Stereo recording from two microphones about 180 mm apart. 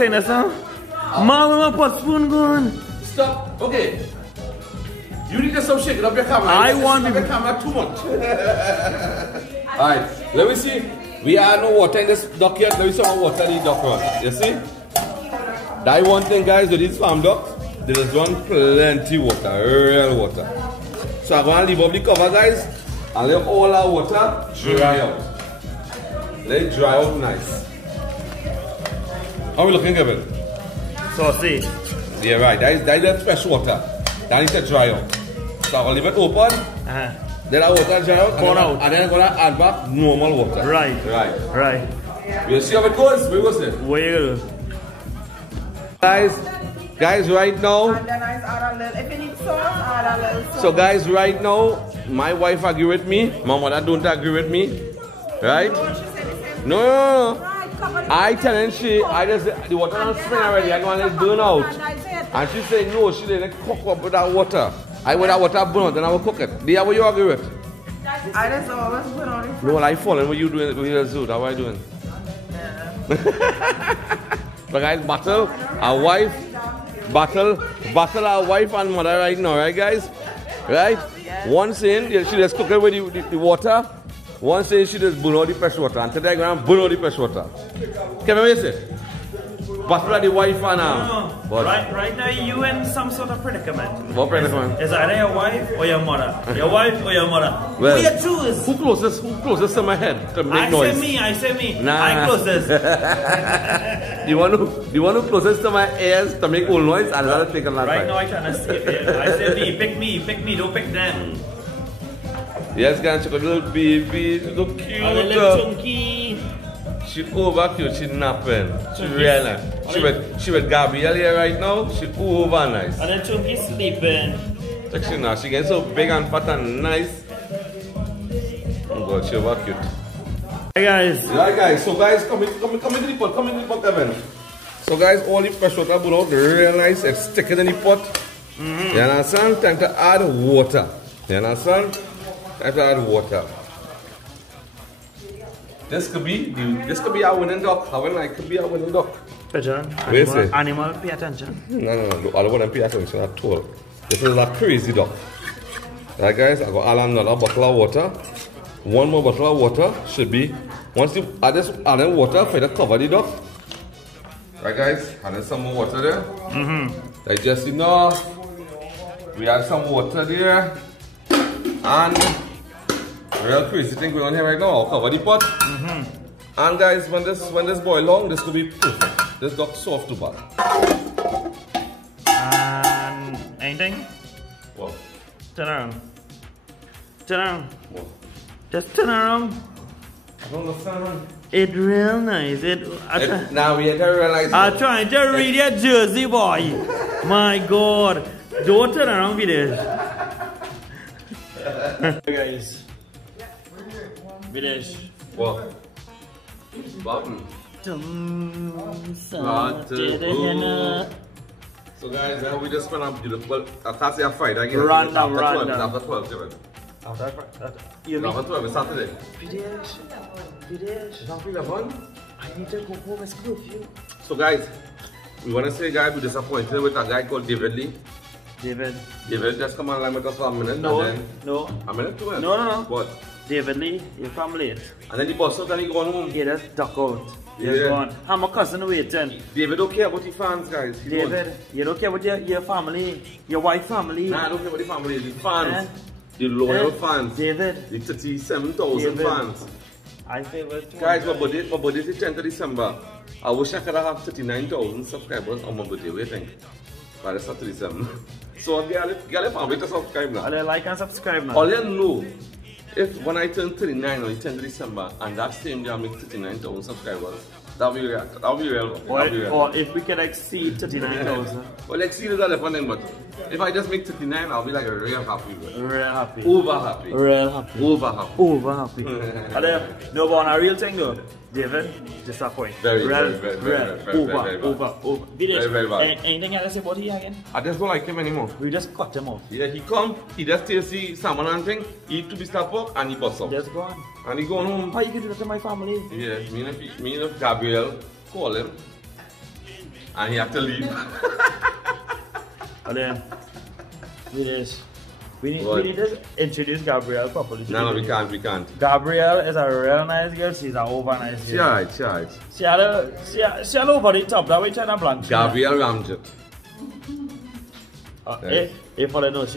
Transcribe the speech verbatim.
Mama, pot spoon gun. Stop. Okay. You need to stop shaking up your camera. I want to. The camera too much. Alright, let me see. We add no water in this duck yet. Let me see how water in the duck run. You see? That one thing, guys, with these farm ducks, they just run plenty water, real water. So I'm going to leave up the cover, guys, and let all our water dry out. Let it dry out nice. How are we looking, Kevin? Saucy. Yeah, right. That is, that is that fresh water. That needs to dry out. So I'm going to leave it open. Uh-huh. Then our water dry out. Pour out. And then I'm going to add back normal water. Right. Right. Right. We'll see how it goes. We will see. Well. Guys, guys, right now. And then I add a little, if you need sauce, add a little sauce. So guys, right now, my wife agree with me. My mother don't agree with me. Right? No, no, no. I tell her she, I just, the water don't spin already. I don't want to let it burn out. And she said, no, she didn't cook up with that water. I want that water burn out, then I will cook it. Do you have what you agree with? I just always burn out. No, I falling. What you doing? What you do? How are you doing? Yeah. But guys, battle our wife, battle, battle our wife and mother right now, right guys? Right? One saying she just cook it with the, the, the water. One saying she just burn out the fresh water. And today I'm going to burn out the fresh water. Can you say? Battle the wife and um, no, no. Right, right now you in some sort of predicament. What predicament? Is, is either your wife or your mother? Your wife or your mother? Well, who you choose? Who closest? Who closest to my head to make I noise? I say me. I say me. Nah. I closest. The one who, the one who closest to my ears to make old noise, I'd rather take a lot. Right now I trying to skip it. I say me. Pick me. Pick me. Don't pick them. Yes, guys, check out little baby. So cute. A little chunky. She over cute, she napping. She real nice. She with she with Gabrielle here right now. She over nice. And then Chunky sleeping. Check she now. She getting so big and fat and nice. Oh God, she over cute. Hey guys. Yeah guys. So guys, come in, come in, come into the pot. Come into the pot, Kevin. So guys, all the fresh water put out real nice. It's stick it in the pot. Mm-hmm. You understand? Time to add water. You understand? Time to add water. This could be this could be our winning duck. How I could be our winning duck. Pigeon. Animal, animal, pay attention. No, no, no. I don't want to pay attention at all. This is a crazy duck. Right, guys. I got another bottle of water. One more bottle of water should be. Once you add this, add in water for the cover the duck. Right, guys. Add some more water there. Mm-hmm. That's just enough. We add some water there. And real crazy thing going on here right now. I'll cover the pot. Mm-hmm. And guys, when this when this boil long, this could be perfect. This got soft too bad. And anything? What? Turn around. Turn around. What? Just turn around. I don't understand. It's real nice. It, it now we have to realize. I'm trying to read your jersey, boy. My God. Don't turn around with this. Hey guys. Videsh. What? Button. So guys, I hope we just spent a beautiful. I can't say a Friday again. Random, random. After twelve, Kevin. After twelve. After twelve, it's Saturday. Videsh. Videsh. It's after eleven. I need to go home and school with you. So guys, we want to say, guys, we're disappointed with a guy called David Lee. David. David, just come online with us for a minute. No, and then, no. A minute, two minutes? No, no, no. What? David Lee, you're from late. And then the boss out and he going home. Yeah, just duck out. He's yeah. gone. I'm a cousin waiting. David don't care about your fans, guys. He's David, gone. You don't care about your, your family, your white family. Nah, I don't care about the family, the fans. Yeah. The loyal yeah. fans. David. The thirty-seven thousand fans. I favorite guys, my birthday, my birthday is the tenth of December. I wish I could have thirty-nine thousand subscribers on my birthday, what do you think? But it's not thirty-seven. So, get a family to subscribe now. All like and subscribe now. All you know, if when I turn thirty-nine on the tenth of December and that same day I make thirty-nine thousand subscribers, that'll be real. That'll be real. Or, be real. Or if we can exceed thirty-nine thousand. Well, exceed is a different thing, but if I just make thirty-nine, I'll be like real happy. Bro. Real happy. Over happy. Real happy. Over happy. Over happy. And then, no, but on a real thing though, David, disappointed. Very, real, very, very, real. very, very, over, very, very over, over. Videsh, very, very bad. Any, anything else about him again? I just don't like him anymore. We just cut him off. Yeah, he come, he just still see salmon and thing, he eat to be start pork and he bust up. Just gone. And he going home. How you can do that to my family? Yeah, me and, if, me and if Gabriel call him and he have to leave. And then, Videsh. We need, we need to introduce Gabrielle properly. No, no, we can't, we can't. Gabrielle is a real nice girl. She's an over nice girl. She alright, she alright. She had a, she had, she had over the top. That way, China blank. Gabrielle Ramjet. Uh, yes. If, if I don't know, she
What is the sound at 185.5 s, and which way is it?
Speech, 5° right (ahead or behind).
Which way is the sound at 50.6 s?
5° right (ahead or behind).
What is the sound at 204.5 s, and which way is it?
Speech, 25° right (ahead or behind).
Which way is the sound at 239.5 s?
5° left (ahead or behind).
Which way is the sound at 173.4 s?
15° right (ahead or behind).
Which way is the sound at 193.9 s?
15° left (ahead or behind).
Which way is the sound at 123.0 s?
40° right (ahead or behind).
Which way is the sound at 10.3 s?
30° left (ahead or behind).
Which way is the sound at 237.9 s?
15° right (ahead or behind).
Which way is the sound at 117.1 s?
Centre (ahead or behind).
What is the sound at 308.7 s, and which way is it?
Speech, 20° right (ahead or behind).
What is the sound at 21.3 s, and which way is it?
Speech, 50° left (ahead or behind).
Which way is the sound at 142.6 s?
70° left (ahead or behind).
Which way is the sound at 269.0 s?
20° right (ahead or behind).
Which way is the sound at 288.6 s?
25° right (ahead or behind).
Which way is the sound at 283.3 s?
Centre (ahead or behind).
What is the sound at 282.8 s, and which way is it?
A man's voice, 20° left (ahead or behind).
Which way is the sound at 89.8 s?
5° right (ahead or behind).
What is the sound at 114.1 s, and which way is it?
Music, centre (ahead or behind).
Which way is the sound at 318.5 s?
25° right (ahead or behind).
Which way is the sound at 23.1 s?
25° left (ahead or behind).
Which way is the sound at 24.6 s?
Centre (ahead or behind).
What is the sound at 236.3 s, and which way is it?
Speech, 15° right (ahead or behind).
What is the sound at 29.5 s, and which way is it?
A man's voice, 45° left (ahead or behind).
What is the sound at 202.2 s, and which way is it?
Speech, 20° right (ahead or behind).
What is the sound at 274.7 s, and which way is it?
A man's voice, 20° left (ahead or behind).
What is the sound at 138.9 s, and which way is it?
Speech, 65° left (ahead or behind).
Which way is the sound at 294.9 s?
20° right (ahead or behind).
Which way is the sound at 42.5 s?
5° right (ahead or behind).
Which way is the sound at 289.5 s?
5° left (ahead or behind).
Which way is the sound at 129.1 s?
Centre (ahead or behind).